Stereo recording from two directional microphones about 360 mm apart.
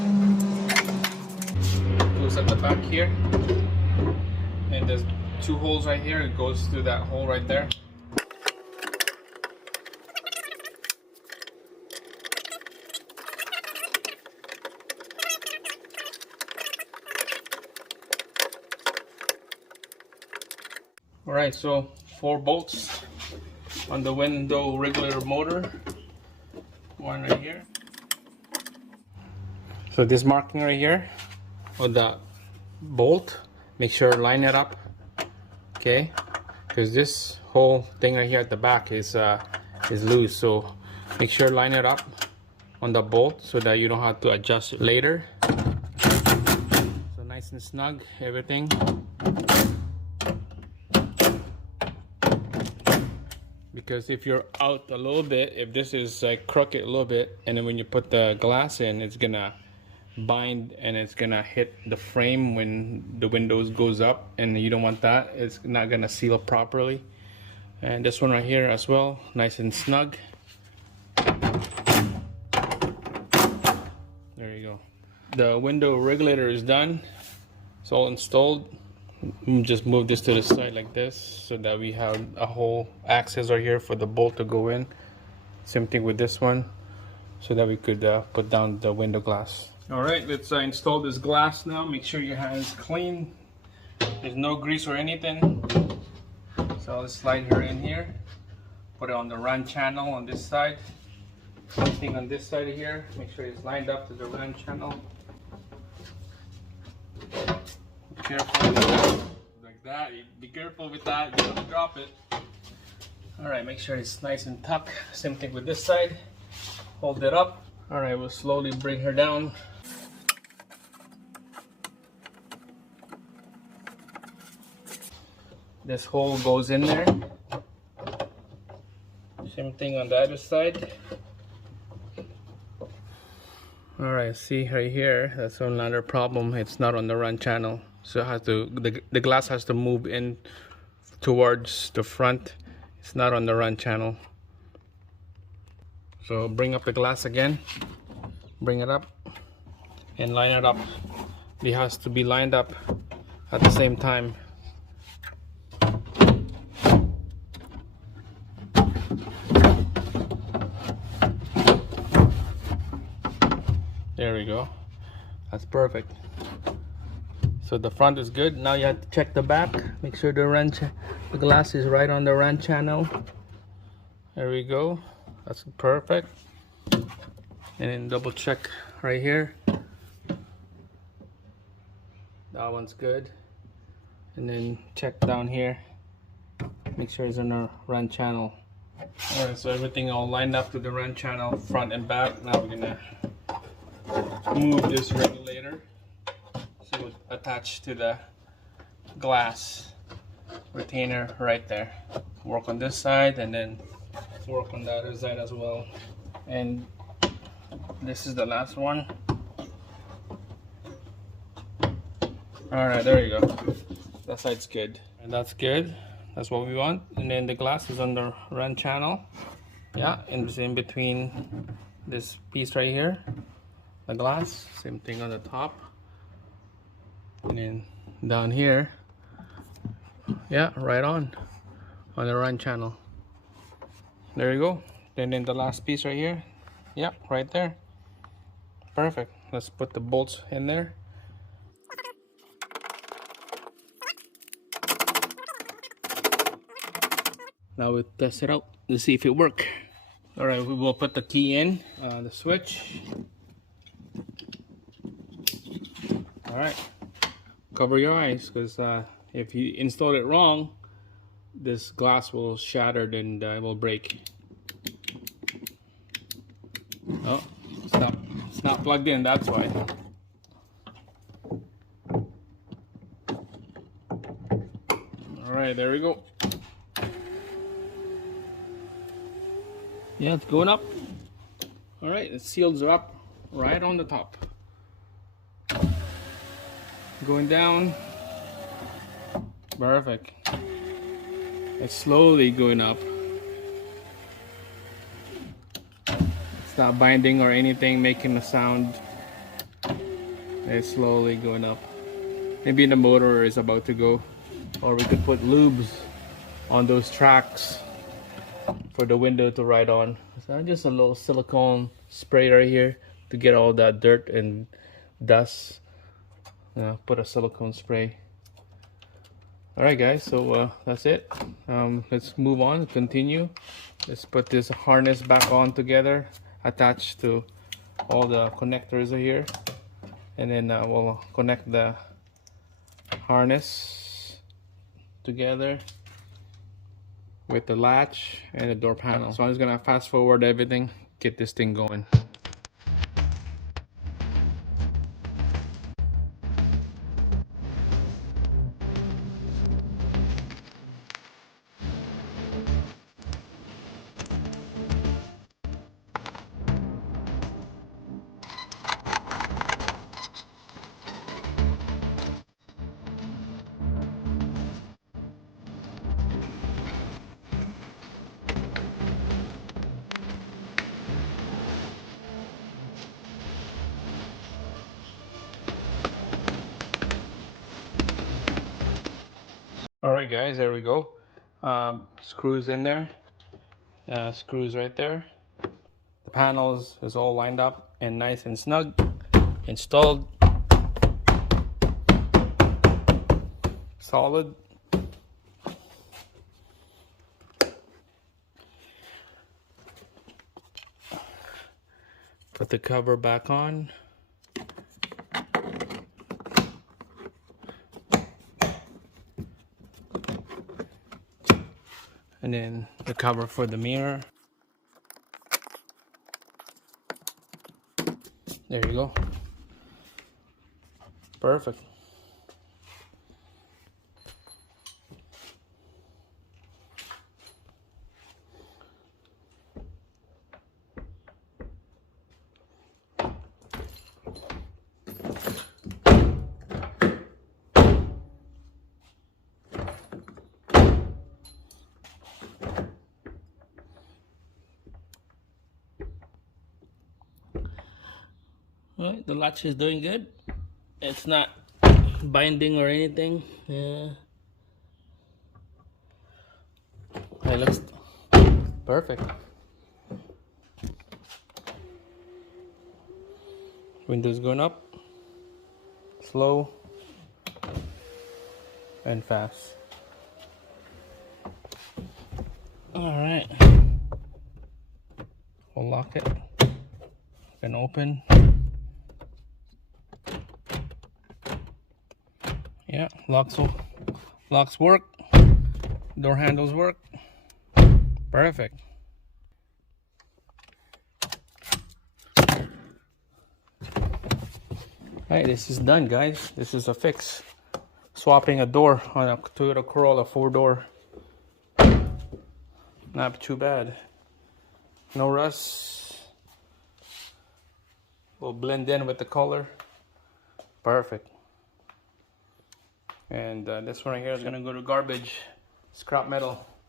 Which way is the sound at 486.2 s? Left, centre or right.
Left.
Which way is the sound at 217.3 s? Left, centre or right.
Centre.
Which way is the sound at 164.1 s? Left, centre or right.
Centre.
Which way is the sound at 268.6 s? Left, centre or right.
Centre.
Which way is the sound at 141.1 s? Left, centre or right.
Centre.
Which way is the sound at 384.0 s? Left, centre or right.
Centre.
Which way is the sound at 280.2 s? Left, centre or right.
Centre.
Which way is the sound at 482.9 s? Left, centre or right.
Left.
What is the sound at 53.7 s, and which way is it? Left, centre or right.
Speech, centre.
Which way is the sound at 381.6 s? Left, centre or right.
Centre.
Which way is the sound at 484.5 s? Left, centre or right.
Left.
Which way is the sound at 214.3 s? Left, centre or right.
Centre.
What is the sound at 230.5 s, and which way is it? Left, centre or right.
Speech, centre.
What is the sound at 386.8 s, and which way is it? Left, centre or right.
Speech, left.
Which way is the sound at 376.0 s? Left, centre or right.
Centre.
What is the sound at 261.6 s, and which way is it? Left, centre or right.
Speech, left.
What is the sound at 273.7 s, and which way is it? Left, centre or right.
Rowboat, centre.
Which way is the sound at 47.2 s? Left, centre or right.
Centre.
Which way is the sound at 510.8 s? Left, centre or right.
Centre.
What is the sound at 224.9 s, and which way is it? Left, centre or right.
Speech, centre.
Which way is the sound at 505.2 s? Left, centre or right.
Centre.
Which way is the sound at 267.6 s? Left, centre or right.
Centre.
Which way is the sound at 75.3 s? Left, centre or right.
Right.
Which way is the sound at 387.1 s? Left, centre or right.
Centre.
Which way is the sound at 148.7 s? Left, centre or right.
Centre.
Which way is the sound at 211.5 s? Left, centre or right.
Centre.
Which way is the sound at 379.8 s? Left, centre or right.
Centre.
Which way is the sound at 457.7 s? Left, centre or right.
Centre.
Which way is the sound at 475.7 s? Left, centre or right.
Left.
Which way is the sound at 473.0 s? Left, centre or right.
Left.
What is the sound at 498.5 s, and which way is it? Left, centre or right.
Speech, centre.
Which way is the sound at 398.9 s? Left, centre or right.
Centre.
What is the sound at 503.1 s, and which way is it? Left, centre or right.
Speech, centre.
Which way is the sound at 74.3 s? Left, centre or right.
Centre.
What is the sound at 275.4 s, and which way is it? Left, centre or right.
Speech, centre.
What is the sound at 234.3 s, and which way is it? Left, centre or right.
Speech, centre.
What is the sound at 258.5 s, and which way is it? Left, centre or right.
Speech, left.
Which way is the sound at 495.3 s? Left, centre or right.
Left.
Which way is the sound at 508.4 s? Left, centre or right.
Centre.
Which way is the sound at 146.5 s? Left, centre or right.
Centre.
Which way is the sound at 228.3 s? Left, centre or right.
Centre.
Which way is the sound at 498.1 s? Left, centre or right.
Left.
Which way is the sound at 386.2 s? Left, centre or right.
Centre.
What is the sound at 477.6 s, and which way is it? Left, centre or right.
Speech, left.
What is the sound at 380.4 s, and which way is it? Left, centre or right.
Speech, centre.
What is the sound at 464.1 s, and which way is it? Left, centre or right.
Speech, centre.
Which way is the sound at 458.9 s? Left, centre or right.
Centre.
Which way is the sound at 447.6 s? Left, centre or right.
Centre.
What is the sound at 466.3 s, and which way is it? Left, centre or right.
Speech, left.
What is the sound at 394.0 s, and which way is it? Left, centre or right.
Speech, centre.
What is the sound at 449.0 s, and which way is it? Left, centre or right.
Speech, centre.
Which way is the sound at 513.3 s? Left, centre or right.
Centre.